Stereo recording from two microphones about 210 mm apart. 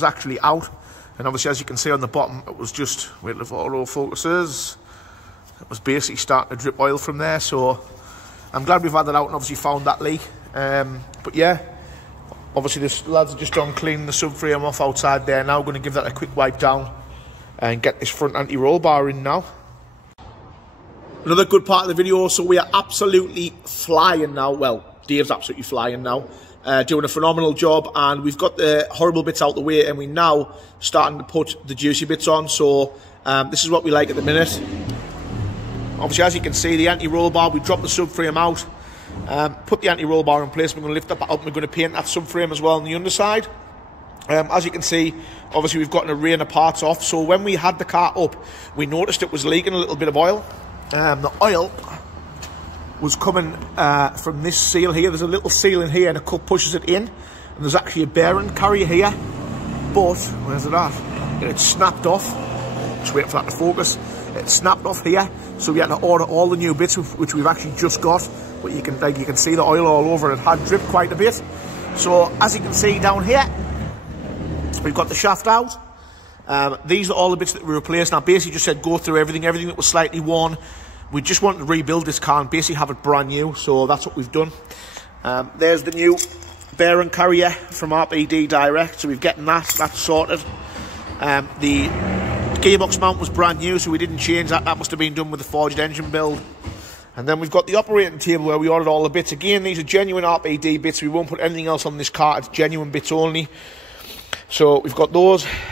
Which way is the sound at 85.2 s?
15° right (ahead or behind).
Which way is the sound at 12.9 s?
20° right (ahead or behind).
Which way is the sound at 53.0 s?
15° right (ahead or behind).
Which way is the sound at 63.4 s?
10° right (ahead or behind).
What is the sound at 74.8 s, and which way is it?
Speech, 10° right (ahead or behind).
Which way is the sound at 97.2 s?
5° right (ahead or behind).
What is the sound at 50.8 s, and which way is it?
Speech, 20° left (ahead or behind).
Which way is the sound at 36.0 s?
Centre (ahead or behind).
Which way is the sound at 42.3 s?
Centre (ahead or behind).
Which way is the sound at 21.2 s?
Centre (ahead or behind).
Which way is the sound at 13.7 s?
5° left (ahead or behind).